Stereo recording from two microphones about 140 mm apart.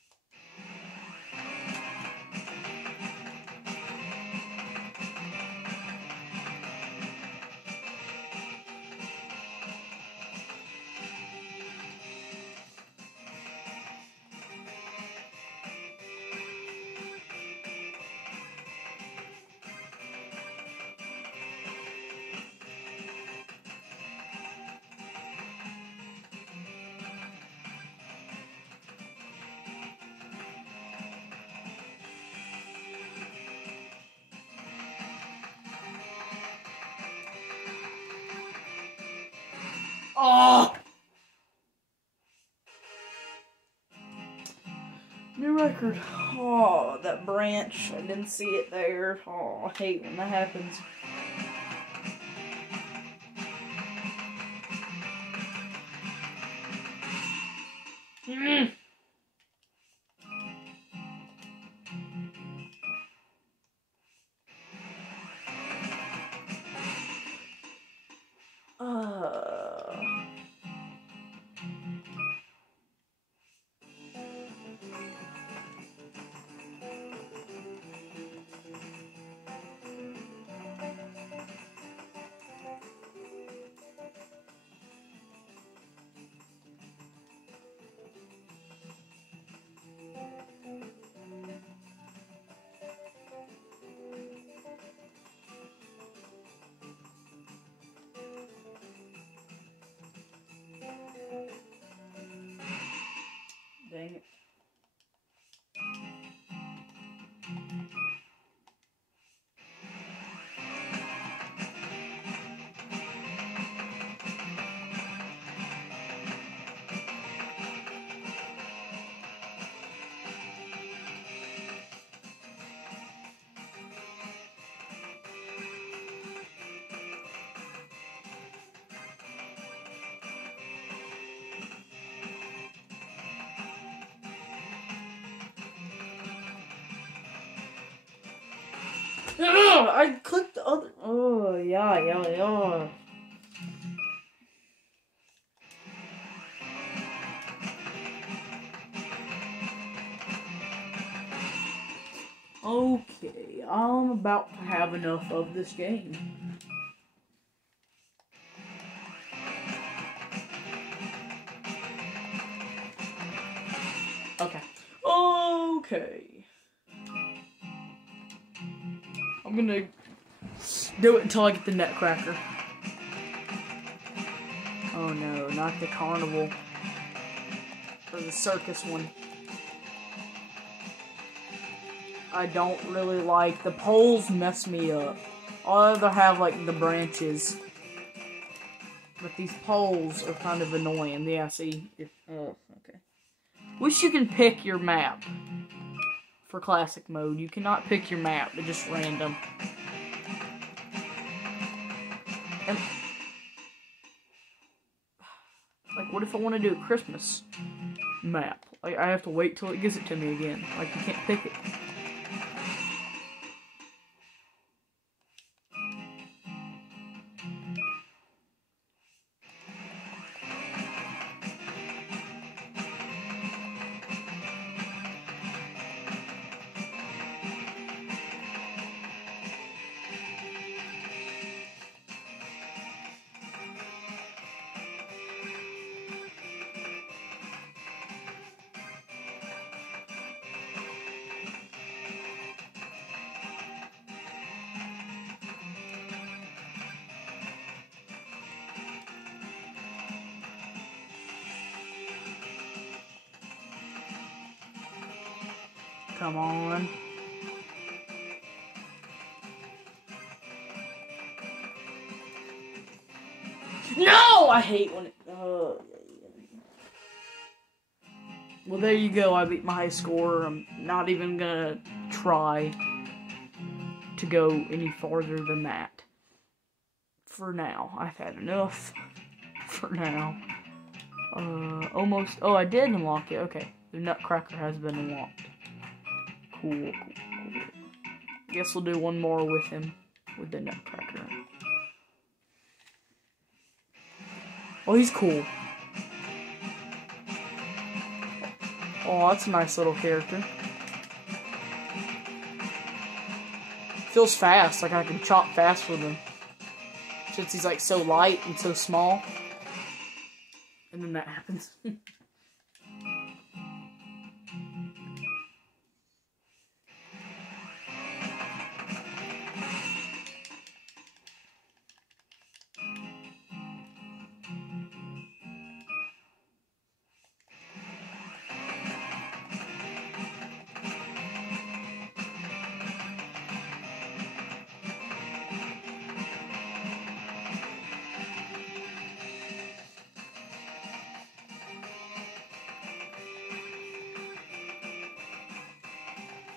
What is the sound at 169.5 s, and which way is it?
Speech, 5° left (ahead or behind).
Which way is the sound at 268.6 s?
10° right (ahead or behind).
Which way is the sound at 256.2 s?
15° right (ahead or behind).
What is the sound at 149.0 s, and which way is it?
Music, 5° right (ahead or behind).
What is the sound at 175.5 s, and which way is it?
Speech, 10° right (ahead or behind).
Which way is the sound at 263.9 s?
10° right (ahead or behind).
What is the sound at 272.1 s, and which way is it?
Music, 25° left (ahead or behind).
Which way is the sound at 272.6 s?
10° right (ahead or behind).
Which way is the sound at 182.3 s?
20° right (ahead or behind).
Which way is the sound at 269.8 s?
25° left (ahead or behind).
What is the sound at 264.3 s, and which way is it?
A woman's voice, centre (ahead or behind).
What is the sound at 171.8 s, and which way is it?
Speech, 15° right (ahead or behind).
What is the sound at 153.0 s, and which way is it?
Speech, 15° left (ahead or behind).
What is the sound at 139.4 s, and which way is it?
Speech, 10° right (ahead or behind).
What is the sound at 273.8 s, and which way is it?
Speech, 10° right (ahead or behind).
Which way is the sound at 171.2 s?
Centre (ahead or behind).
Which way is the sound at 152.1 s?
5° right (ahead or behind).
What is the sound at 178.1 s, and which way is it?
Speech, 15° right (ahead or behind).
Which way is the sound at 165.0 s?
5° right (ahead or behind).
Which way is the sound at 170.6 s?
20° right (ahead or behind).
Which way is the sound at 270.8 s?
Centre (ahead or behind).